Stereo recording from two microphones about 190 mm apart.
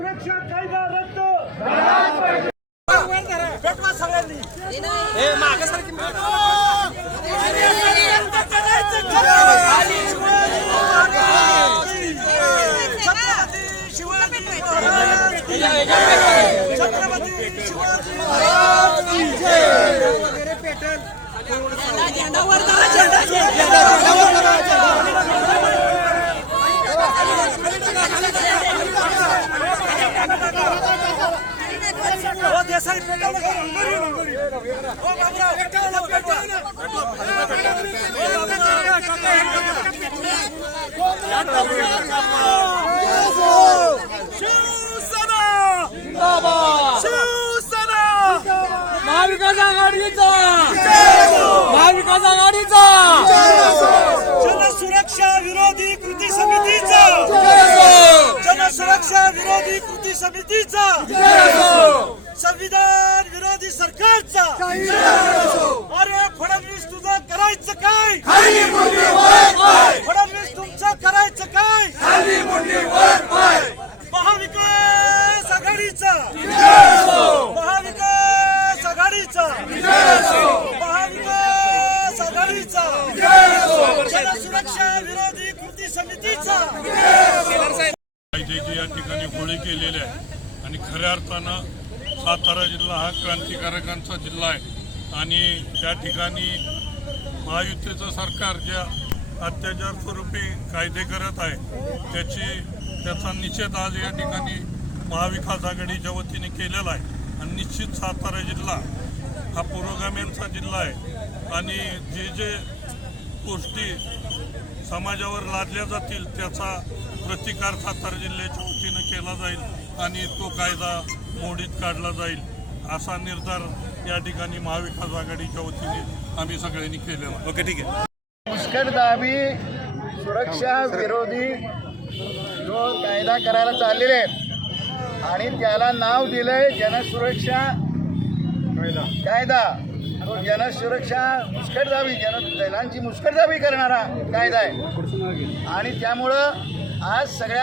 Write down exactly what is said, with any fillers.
सुरक्षा कायदा रद्द पेटवा सगळ्यांनी हे मागासारखी महाविकास आघाडीचा महाविकास आघाडीचा जनसुरक्षा विरोधी कृती समितीचा जनसुरक्षा विरोधी कृती समितीचा संविधान विरोधी सरकारचा अरे फडणवीस तुझं करायचं काय फडणवीस तुमचं करायचं काय महाविकास आघाडीचा महाविकास आघाडीचा महाविकास आघाडीचा जनसुरक्षा विरोधी कृती समितीचा या ठिकाणी गोळी केलेली आहे आणि खऱ्या अर्थानं सातारा जिल्हा हा क्रांतिकारकांचा जिल्हा आहे आणि त्या ठिकाणी महायुतीचं सरकार ज्या अत्याचार स्वरूपी कायदे करत आहे त्याची त्याचा निषेध आज या ठिकाणी महाविकास आघाडीच्या वतीने केलेला आहे आणि निश्चित सातारा जिल्हा हा पुरोगाम्यांचा जिल्हा आहे आणि जे जे गोष्टी समाजावर लादल्या जातील त्याचा प्रतिकार सातारा जिल्ह्याच्या वतीनं केला जाईल आणि तो कायदा मोडीत काढला जाईल असा निर्धार या ठिकाणी महाविकास आघाडीच्या वतीने आम्ही सगळ्यांनी केलेला. ओके ठीक आहे. मुस्कटदाबी सुरक्षा विरोधी जो कायदा करायला चाललेले आहेत आणि त्याला नाव दिलंय जनसुरक्षा कायदा तो जनसुरक्षा मुस्कटदाबी जन जैलांची मुस्कटदाबी करणारा कायदा आहे आणि त्यामुळं आज सगळ्या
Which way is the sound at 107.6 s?
Centre (ahead or behind).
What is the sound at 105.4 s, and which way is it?
Vehicle, centre (ahead or behind).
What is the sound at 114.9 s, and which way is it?
Speech, centre (ahead or behind).